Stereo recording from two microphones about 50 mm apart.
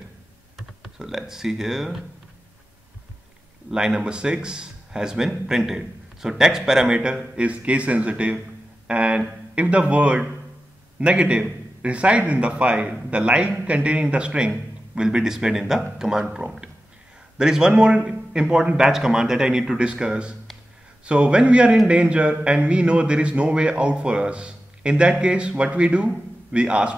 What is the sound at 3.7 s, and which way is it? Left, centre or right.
A man's voice, centre.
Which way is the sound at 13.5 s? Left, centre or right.
Right.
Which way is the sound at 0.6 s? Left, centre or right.
Centre.